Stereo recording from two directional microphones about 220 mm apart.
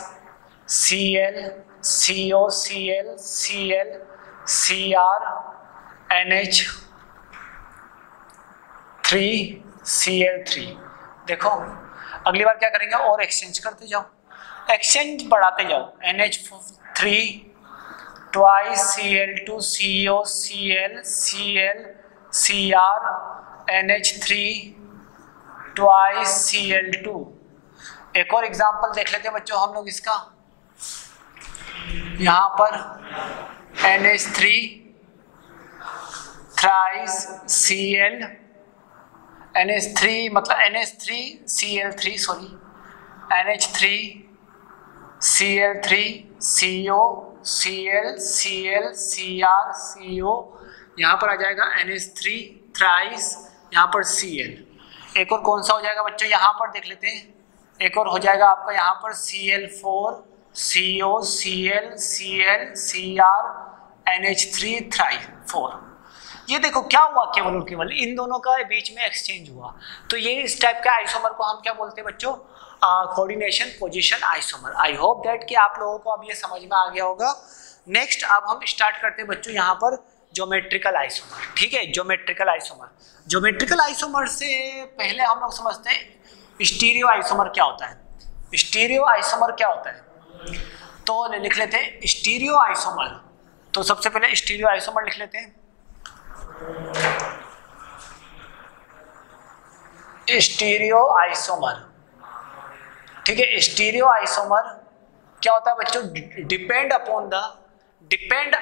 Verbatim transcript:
Cl, COCl, Cl, Cr, N H three, C L three. देखो अगली बार क्या करेंगे, और एक्सचेंज करते जाओ, एक्सचेंज बढ़ाते जाओ। N H three twice C L two, सी ओ, C L, C L, C R, N H three twice C L two. एक और एग्जांपल देख लेते हैं बच्चों हम लोग इसका, यहाँ पर N H three thrice C L, N H three मतलब N H three C L three sorry N H three C L three, सी ओ, C L, C L, C R, सी ओ, यहाँ पर आ जाएगा एन एच थ्री थ्राइस, यहाँ पर C L. एक और कौन सा हो जाएगा बच्चों, यहाँ पर देख लेते हैं, एक और हो जाएगा आपका यहाँ पर सी एल फोर, सी ओ, C L, C L, C R, N H three thrice four. ये देखो क्या हुआ, केवल और केवल इन दोनों का बीच में एक्सचेंज हुआ। तो ये इस टाइप के आइसोमर को हम क्या बोलते हैं बच्चों, coordination position isomer. I hope that कि आप लोगों को अब ये समझ में आ गया होगा। नेक्स्ट अब हम स्टार्ट करते हैं बच्चों यहाँ पर ज्योमेट्रिकल आइसोमर। ठीक है, ज्योमेट्रिकल आइसोमर। ज्योमेट्रिकल आइसोमर से पहले हम लोग समझते हैं स्टीरियो आइसोमर क्या होता है। स्टीरियो आइसोमर क्या होता है तो लिख लेते हैं स्टीरियो आइसोमर। तो सबसे पहले स्टीरियो आइसोमर लिख लेते हैं, स्टीरियो आइसोमर। ठीक है, स्टीरियो आइसोमर क्या होता है बच्चों, डिपेंड अपॉन द डिपेंड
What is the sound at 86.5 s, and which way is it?
Speech, 10° left (ahead or behind).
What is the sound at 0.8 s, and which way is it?
Speech, 15° left (ahead or behind).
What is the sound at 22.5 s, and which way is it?
A woman's voice, 15° left (ahead or behind).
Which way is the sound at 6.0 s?
15° left (ahead or behind).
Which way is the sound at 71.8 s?
20° left (ahead or behind).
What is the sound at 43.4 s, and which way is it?
A woman's voice, 10° left (ahead or behind).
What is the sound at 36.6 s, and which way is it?
A woman's voice, 15° left (ahead or behind).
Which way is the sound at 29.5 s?
30° left (ahead or behind).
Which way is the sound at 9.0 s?
10° left (ahead or behind).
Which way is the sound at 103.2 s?
10° left (ahead or behind).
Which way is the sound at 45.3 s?
15° left (ahead or behind).